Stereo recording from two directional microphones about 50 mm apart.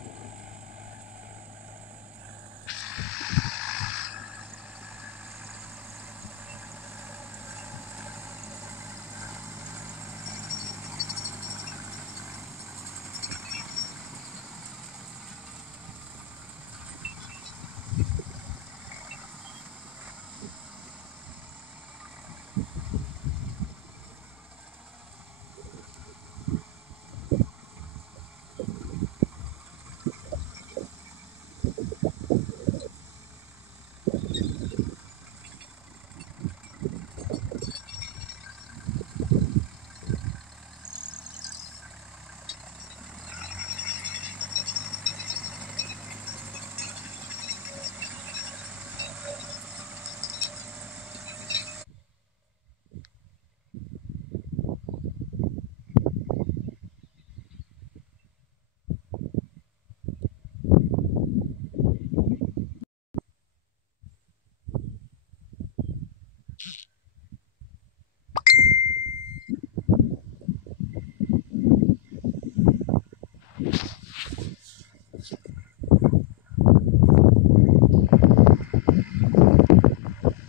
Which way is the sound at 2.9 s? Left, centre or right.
Right.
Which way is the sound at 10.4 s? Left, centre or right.
Right.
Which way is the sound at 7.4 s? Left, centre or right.
Right.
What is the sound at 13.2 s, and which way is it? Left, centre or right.
Vehicle, right.